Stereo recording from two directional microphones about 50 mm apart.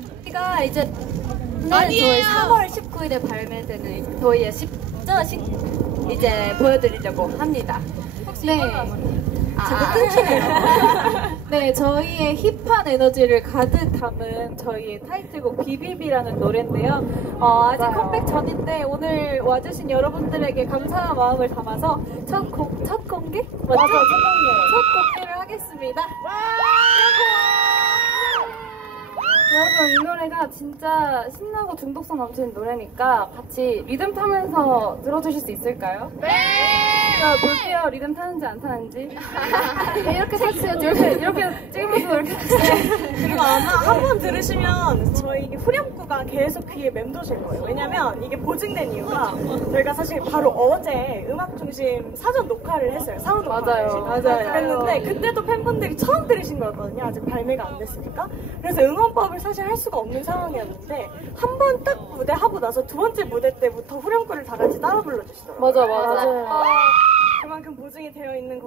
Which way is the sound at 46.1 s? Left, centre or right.
Right.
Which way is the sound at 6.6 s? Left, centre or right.
Right.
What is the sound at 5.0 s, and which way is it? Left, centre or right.
Speech, right.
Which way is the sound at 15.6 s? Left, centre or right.
Right.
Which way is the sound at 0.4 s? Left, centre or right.
Right.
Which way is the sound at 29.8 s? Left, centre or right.
Right.